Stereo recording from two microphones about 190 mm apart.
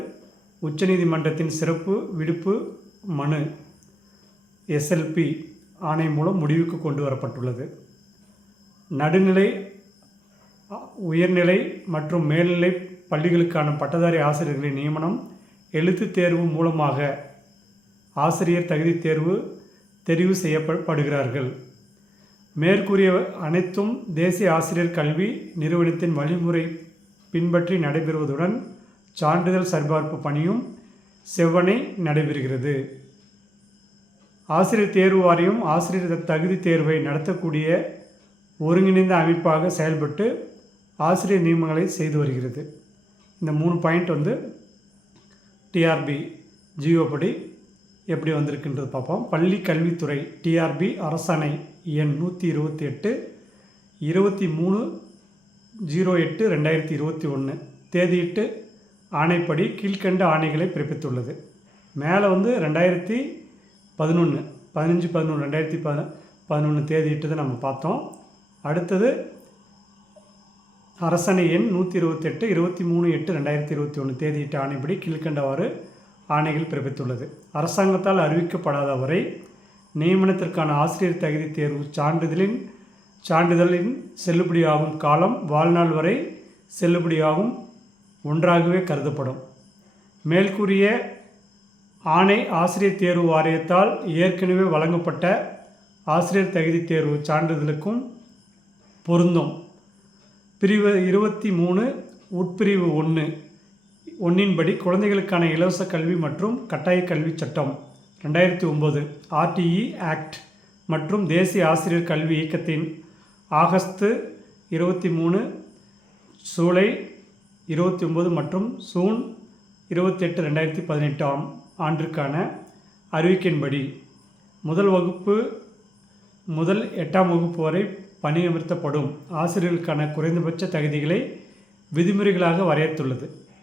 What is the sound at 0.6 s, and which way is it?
A man's voice, 5° right (ahead or behind).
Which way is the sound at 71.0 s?
10° right (ahead or behind).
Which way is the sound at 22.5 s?
5° right (ahead or behind).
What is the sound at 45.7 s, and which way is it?
A man's voice, 5° right (ahead or behind).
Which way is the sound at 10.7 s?
5° right (ahead or behind).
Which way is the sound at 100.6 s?
5° right (ahead or behind).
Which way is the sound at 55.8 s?
5° right (ahead or behind).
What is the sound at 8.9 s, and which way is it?
A man's voice, 10° right (ahead or behind).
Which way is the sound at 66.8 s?
10° right (ahead or behind).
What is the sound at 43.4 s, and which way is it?
Speech, 10° right (ahead or behind).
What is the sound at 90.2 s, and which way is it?
A man's voice, 5° right (ahead or behind).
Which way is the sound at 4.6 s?
10° right (ahead or behind).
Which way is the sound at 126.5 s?
5° right (ahead or behind).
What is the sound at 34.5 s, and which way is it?
Speech, 5° right (ahead or behind).